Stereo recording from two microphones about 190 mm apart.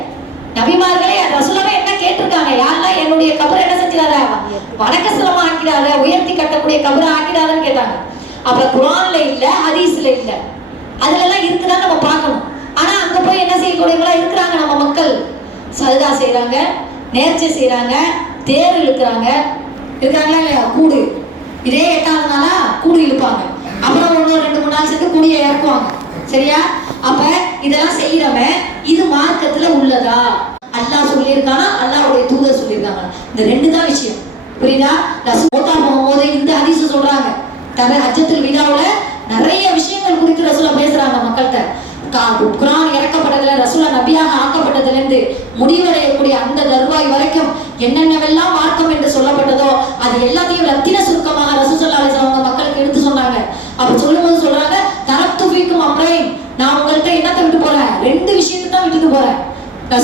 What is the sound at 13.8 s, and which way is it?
A woman's voice, 30° left (ahead or behind).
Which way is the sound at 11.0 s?
30° left (ahead or behind).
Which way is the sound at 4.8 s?
30° left (ahead or behind).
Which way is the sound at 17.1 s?
30° left (ahead or behind).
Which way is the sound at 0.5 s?
30° left (ahead or behind).